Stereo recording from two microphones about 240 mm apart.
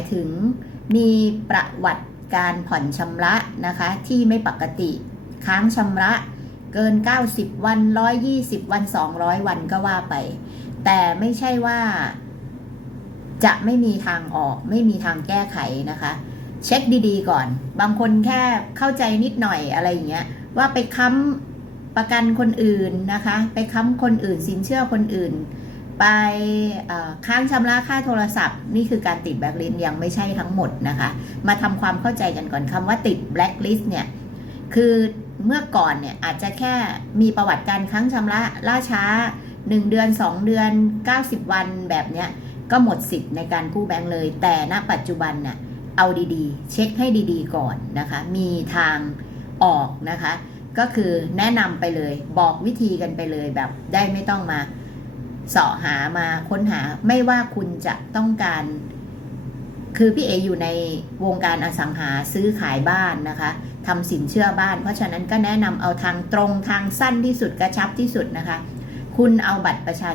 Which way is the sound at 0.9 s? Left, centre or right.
Centre.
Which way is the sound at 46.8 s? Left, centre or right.
Centre.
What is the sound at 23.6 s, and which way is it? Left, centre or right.
A woman's voice, centre.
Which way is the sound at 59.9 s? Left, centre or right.
Centre.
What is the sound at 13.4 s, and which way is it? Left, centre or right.
A woman's voice, centre.